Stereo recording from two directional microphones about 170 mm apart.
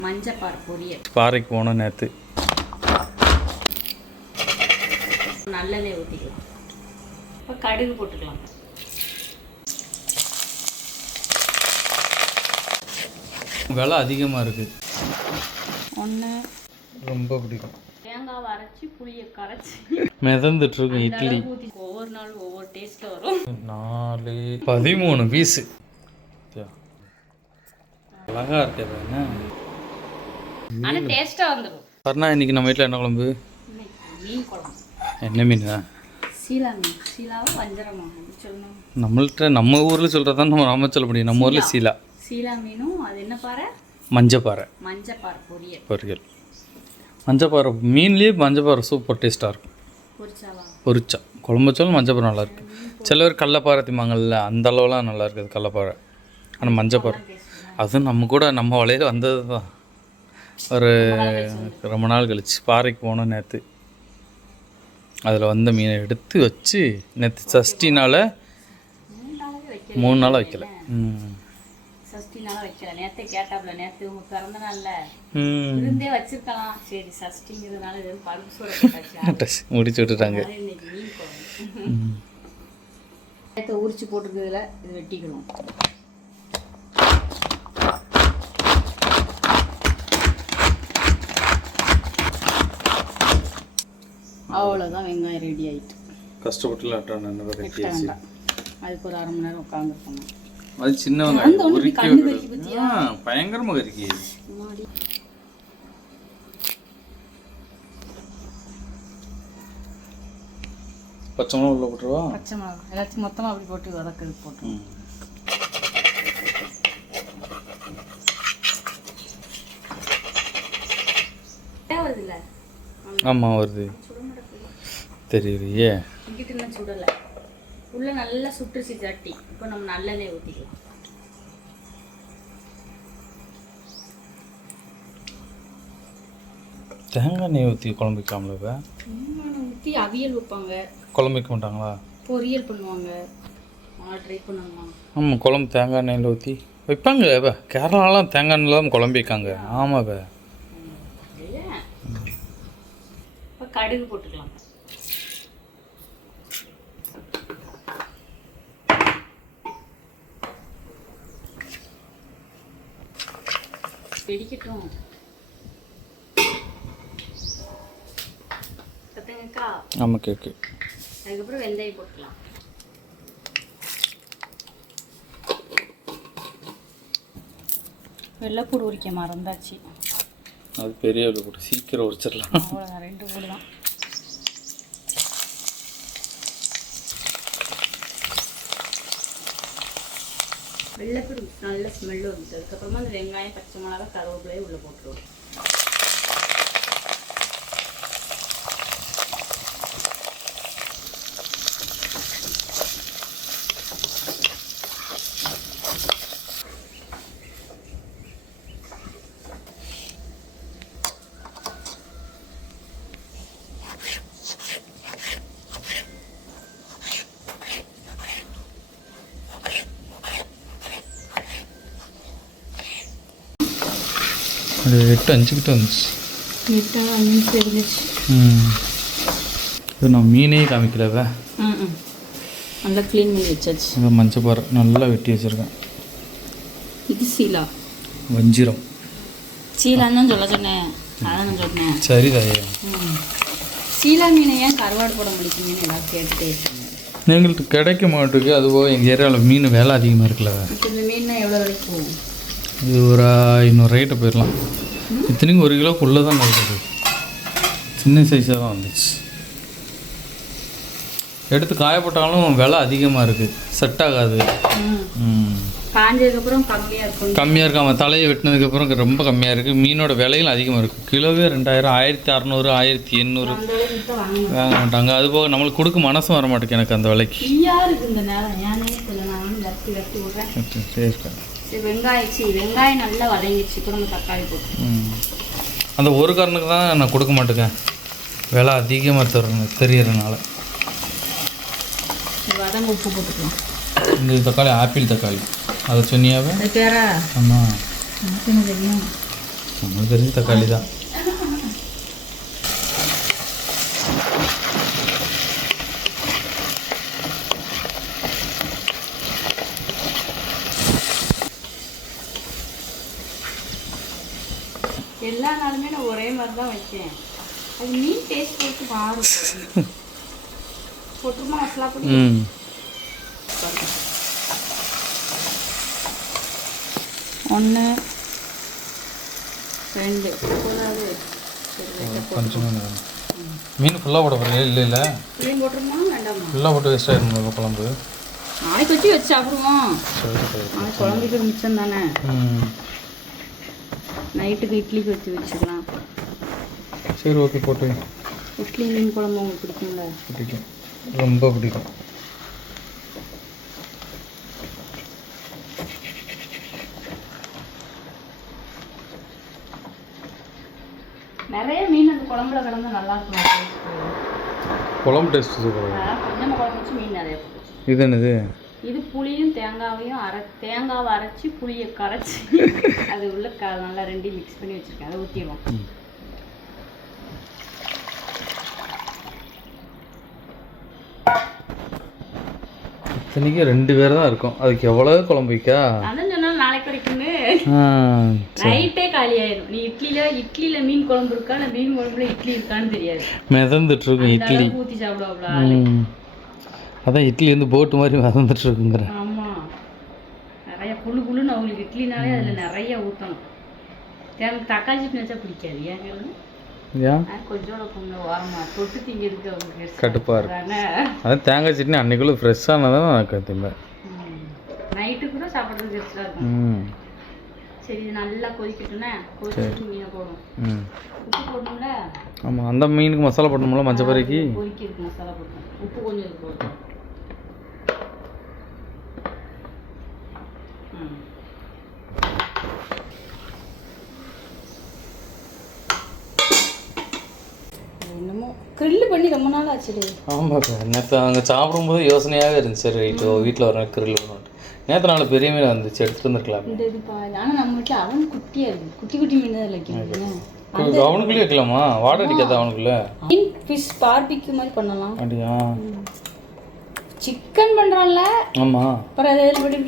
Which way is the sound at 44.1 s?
Centre (ahead or behind).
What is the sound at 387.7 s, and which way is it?
Speech, 30° left (ahead or behind).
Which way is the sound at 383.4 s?
15° left (ahead or behind).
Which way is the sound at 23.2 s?
5° left (ahead or behind).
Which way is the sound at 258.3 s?
10° right (ahead or behind).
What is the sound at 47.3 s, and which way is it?
A man's voice, 10° left (ahead or behind).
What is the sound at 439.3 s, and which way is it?
Speech, 40° left (ahead or behind).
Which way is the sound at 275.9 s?
5° right (ahead or behind).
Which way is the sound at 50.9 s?
5° right (ahead or behind).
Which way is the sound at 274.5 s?
5° right (ahead or behind).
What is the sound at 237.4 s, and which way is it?
A woman's voice, 35° right (ahead or behind).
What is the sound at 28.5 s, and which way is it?
Speech, centre (ahead or behind).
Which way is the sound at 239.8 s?
35° right (ahead or behind).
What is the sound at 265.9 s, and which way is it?
Speech, 10° left (ahead or behind).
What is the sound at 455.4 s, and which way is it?
Speech, 15° left (ahead or behind).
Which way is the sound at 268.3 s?
15° right (ahead or behind).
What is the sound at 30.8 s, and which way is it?
Speech, centre (ahead or behind).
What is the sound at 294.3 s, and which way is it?
Speech, 5° right (ahead or behind).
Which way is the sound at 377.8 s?
15° left (ahead or behind).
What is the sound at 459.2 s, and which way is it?
A child's voice, 30° left (ahead or behind).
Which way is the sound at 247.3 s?
15° left (ahead or behind).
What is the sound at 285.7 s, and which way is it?
Speech, 5° right (ahead or behind).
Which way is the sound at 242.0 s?
Centre (ahead or behind).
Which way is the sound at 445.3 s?
10° left (ahead or behind).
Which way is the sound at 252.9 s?
Centre (ahead or behind).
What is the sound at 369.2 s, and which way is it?
Speech, 5° left (ahead or behind).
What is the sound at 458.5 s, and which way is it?
Speech, 15° left (ahead or behind).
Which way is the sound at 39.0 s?
5° right (ahead or behind).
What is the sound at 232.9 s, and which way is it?
Speech, 25° right (ahead or behind).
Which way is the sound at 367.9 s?
15° left (ahead or behind).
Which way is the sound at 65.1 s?
Centre (ahead or behind).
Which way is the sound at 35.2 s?
5° right (ahead or behind).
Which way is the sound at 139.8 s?
30° right (ahead or behind).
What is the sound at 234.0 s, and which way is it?
Speech, centre (ahead or behind).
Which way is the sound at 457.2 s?
25° left (ahead or behind).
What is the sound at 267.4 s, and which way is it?
A man's voice, 5° right (ahead or behind).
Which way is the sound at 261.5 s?
5° left (ahead or behind).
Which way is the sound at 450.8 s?
20° left (ahead or behind).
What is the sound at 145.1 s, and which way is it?
Speech, centre (ahead or behind).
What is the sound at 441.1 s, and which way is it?
Speech, 5° left (ahead or behind).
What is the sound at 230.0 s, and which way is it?
Speech, 10° right (ahead or behind).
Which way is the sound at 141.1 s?
Centre (ahead or behind).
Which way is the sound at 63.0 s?
15° left (ahead or behind).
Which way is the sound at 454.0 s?
25° left (ahead or behind).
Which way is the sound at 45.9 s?
Centre (ahead or behind).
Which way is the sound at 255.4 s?
Centre (ahead or behind).